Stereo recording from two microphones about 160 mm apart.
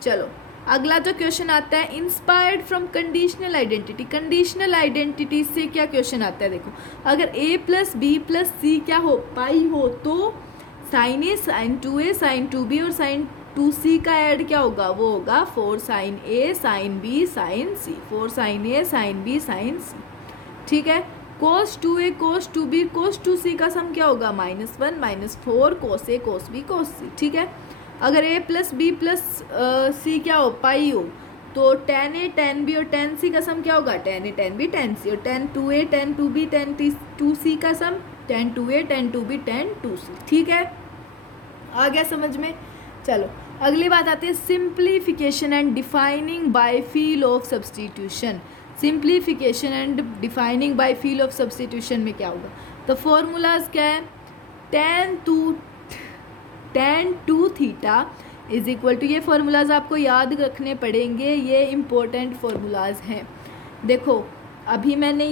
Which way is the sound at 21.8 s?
75° left (ahead or behind).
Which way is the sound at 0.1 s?
65° left (ahead or behind).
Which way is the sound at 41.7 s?
45° left (ahead or behind).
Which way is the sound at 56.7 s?
70° left (ahead or behind).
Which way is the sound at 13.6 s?
85° left.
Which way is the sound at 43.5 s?
55° left (ahead or behind).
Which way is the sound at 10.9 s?
70° left (ahead or behind).